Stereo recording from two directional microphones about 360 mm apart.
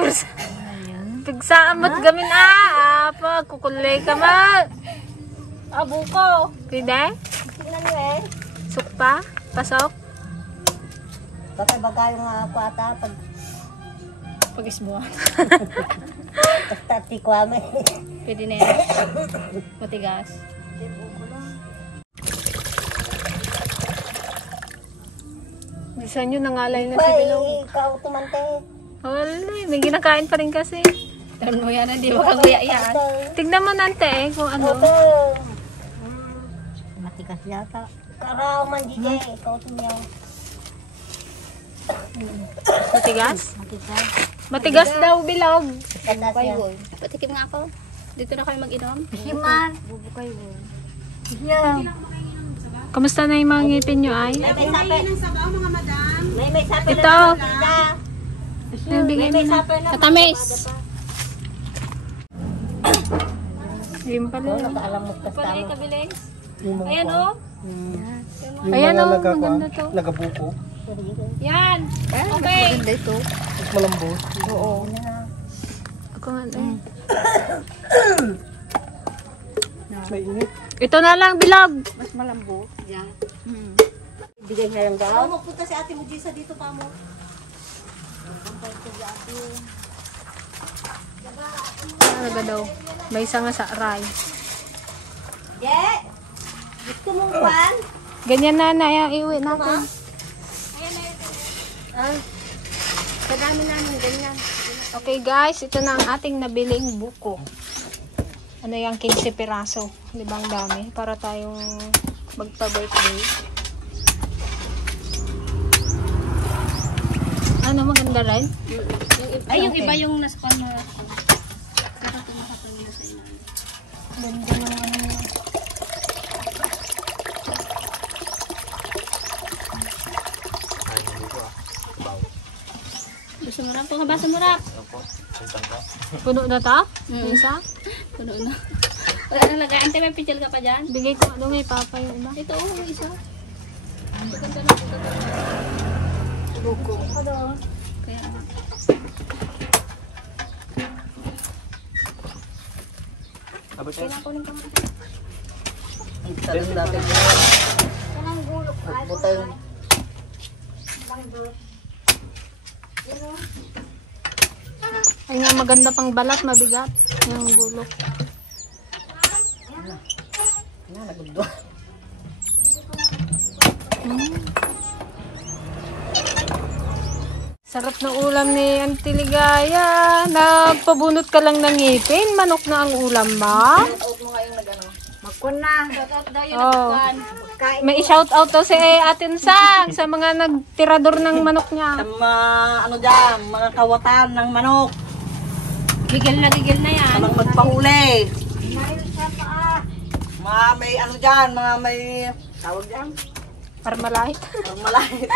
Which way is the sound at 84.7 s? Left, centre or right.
Right.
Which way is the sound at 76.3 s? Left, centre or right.
Centre.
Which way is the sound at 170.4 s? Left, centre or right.
Left.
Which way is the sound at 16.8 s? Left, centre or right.
Centre.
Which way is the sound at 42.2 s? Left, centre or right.
Right.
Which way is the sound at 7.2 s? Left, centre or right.
Right.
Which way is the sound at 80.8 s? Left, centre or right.
Centre.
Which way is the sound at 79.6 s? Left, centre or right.
Centre.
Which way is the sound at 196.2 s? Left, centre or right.
Centre.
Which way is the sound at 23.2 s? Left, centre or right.
Centre.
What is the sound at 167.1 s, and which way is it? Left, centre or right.
Speech, centre.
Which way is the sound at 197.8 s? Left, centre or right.
Centre.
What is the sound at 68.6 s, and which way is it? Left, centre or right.
Speech, centre.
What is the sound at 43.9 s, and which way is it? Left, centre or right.
A woman's voice, right.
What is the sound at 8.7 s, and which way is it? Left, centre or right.
Speech, centre.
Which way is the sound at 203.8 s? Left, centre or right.
Centre.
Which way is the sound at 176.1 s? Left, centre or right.
Centre.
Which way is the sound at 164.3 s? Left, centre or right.
Centre.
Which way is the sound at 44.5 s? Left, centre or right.
Centre.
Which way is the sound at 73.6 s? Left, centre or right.
Centre.